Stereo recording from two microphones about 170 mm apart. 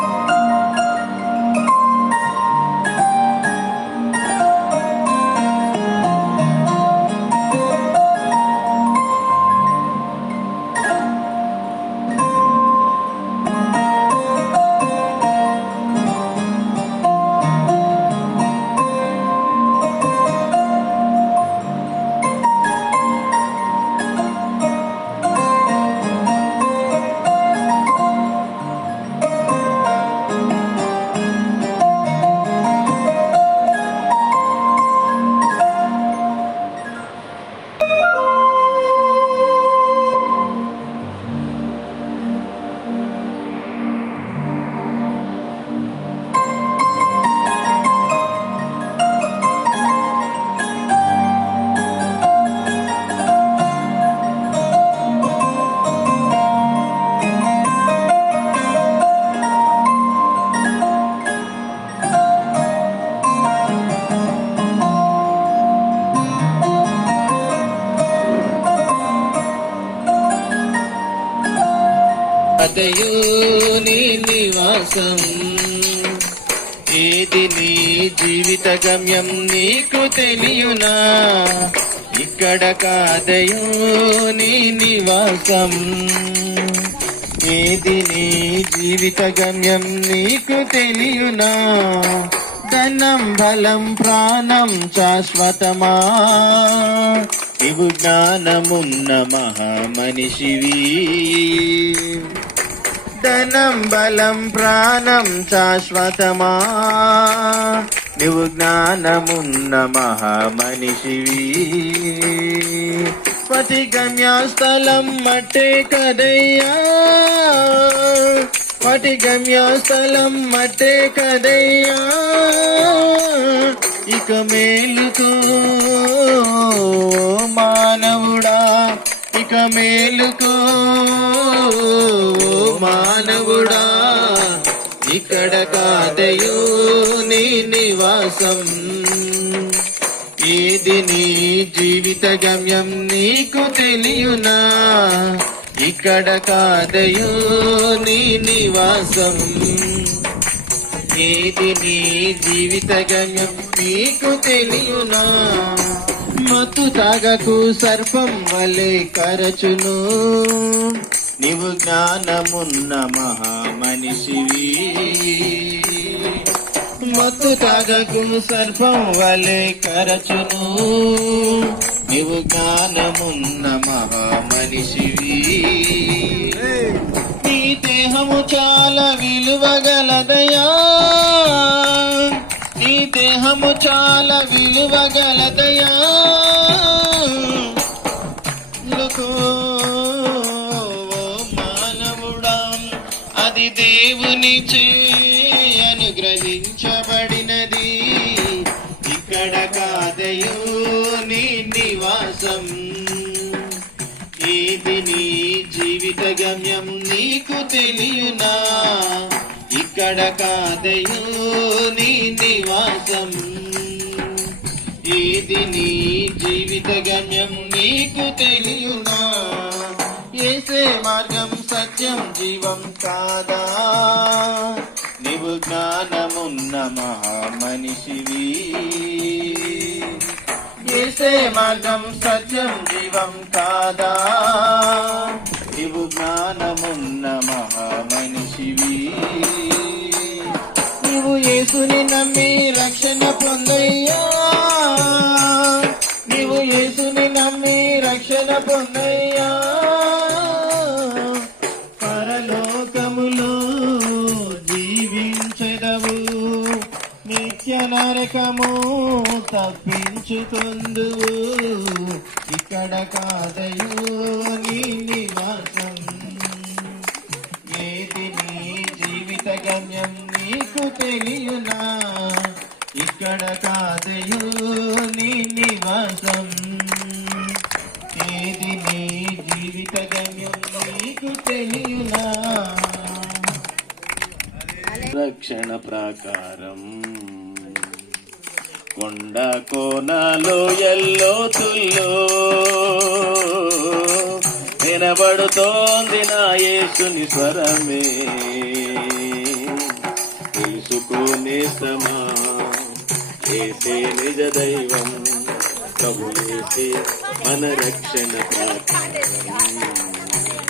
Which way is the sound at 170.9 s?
35° right (ahead or behind).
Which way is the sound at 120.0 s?
80° left.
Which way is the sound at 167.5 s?
60° right (ahead or behind).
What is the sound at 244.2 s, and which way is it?
Music, 20° left (ahead or behind).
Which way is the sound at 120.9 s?
80° left.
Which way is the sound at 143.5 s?
85° right.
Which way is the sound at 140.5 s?
90° right.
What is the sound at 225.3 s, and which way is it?
Music, 5° left (ahead or behind).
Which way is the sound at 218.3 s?
25° left (ahead or behind).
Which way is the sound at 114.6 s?
45° left (ahead or behind).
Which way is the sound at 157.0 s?
30° right (ahead or behind).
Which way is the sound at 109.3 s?
10° left (ahead or behind).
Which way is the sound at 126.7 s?
10° left (ahead or behind).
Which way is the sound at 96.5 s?
90° left.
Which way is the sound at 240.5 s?
25° right (ahead or behind).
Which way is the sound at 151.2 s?
90° right.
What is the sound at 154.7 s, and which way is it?
Music, 55° right (ahead or behind).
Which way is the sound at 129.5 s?
75° right (ahead or behind).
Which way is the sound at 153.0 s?
70° right (ahead or behind).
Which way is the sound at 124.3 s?
70° left (ahead or behind).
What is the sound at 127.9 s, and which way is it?
Music, 35° right (ahead or behind).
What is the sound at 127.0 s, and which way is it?
Music, 5° right (ahead or behind).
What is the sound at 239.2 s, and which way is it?
Music, 10° right (ahead or behind).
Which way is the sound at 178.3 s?
45° right (ahead or behind).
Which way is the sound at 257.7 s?
50° right (ahead or behind).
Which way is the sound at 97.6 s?
30° left (ahead or behind).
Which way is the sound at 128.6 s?
30° right (ahead or behind).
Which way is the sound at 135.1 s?
80° right.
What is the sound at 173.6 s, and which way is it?
Music, 60° right (ahead or behind).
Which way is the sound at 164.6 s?
50° right (ahead or behind).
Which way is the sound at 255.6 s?
50° right (ahead or behind).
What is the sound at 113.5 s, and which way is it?
Music, 20° left (ahead or behind).